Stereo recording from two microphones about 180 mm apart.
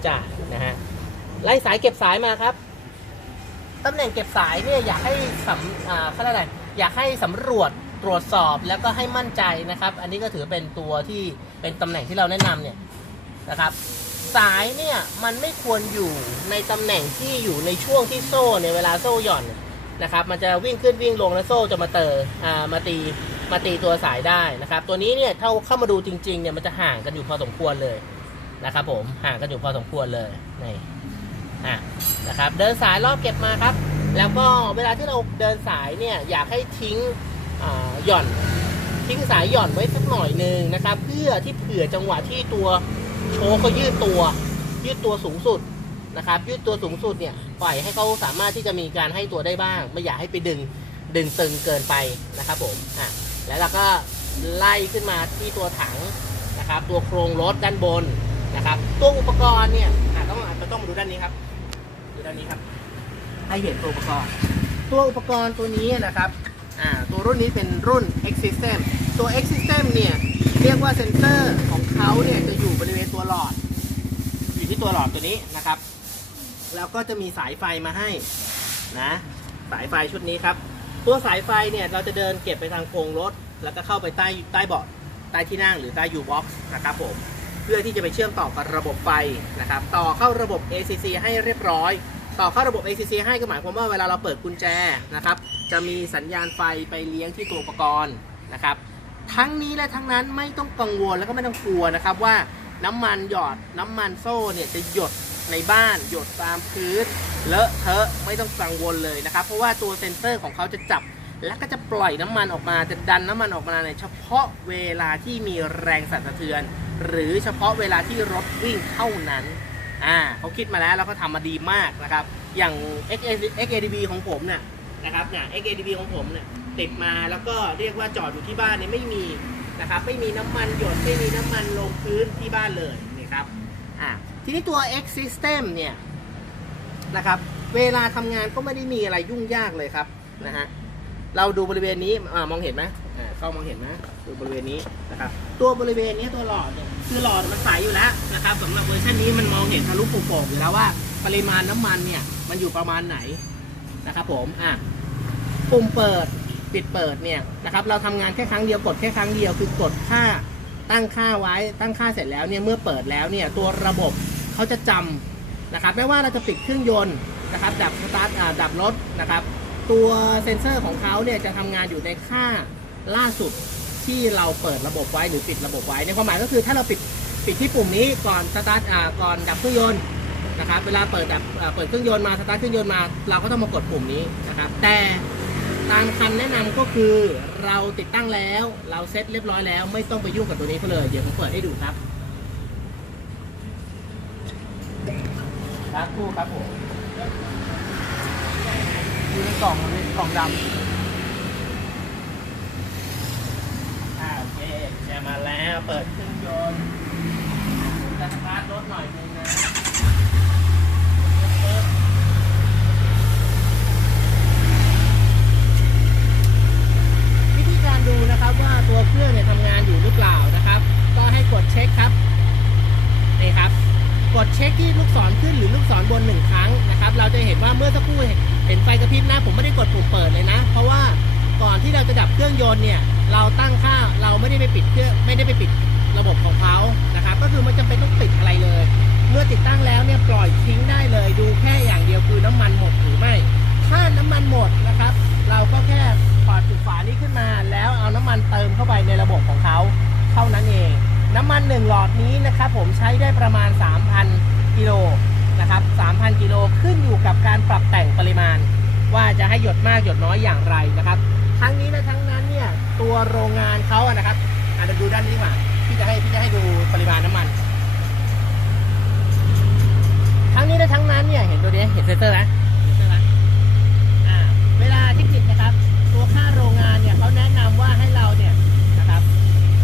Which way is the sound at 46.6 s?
25° left (ahead or behind).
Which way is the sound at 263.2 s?
35° left (ahead or behind).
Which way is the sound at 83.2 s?
30° right (ahead or behind).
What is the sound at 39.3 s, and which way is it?
Speech, 30° left (ahead or behind).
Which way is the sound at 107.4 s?
25° right (ahead or behind).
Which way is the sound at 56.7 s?
30° left (ahead or behind).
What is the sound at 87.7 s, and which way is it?
Speech, 30° right (ahead or behind).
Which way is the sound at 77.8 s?
20° right (ahead or behind).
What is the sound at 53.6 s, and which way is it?
Speech, 25° left (ahead or behind).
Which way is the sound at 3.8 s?
20° left (ahead or behind).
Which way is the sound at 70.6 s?
10° right (ahead or behind).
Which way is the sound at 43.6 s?
30° left (ahead or behind).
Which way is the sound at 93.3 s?
25° right (ahead or behind).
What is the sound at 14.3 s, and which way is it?
Speech, 20° left (ahead or behind).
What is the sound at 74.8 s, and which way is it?
Speech, 15° right (ahead or behind).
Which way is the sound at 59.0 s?
20° left (ahead or behind).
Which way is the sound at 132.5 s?
30° right (ahead or behind).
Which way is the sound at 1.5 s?
35° left (ahead or behind).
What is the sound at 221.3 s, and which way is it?
Music, 70° right (ahead or behind).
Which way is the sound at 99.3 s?
25° right (ahead or behind).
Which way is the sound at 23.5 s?
35° left (ahead or behind).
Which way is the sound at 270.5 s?
40° right (ahead or behind).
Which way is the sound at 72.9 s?
15° right (ahead or behind).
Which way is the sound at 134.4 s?
20° right (ahead or behind).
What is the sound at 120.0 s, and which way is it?
Speech, 25° right (ahead or behind).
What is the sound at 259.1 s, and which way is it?
Speech, 35° right (ahead or behind).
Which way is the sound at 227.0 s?
75° right (ahead or behind).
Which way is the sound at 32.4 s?
30° left (ahead or behind).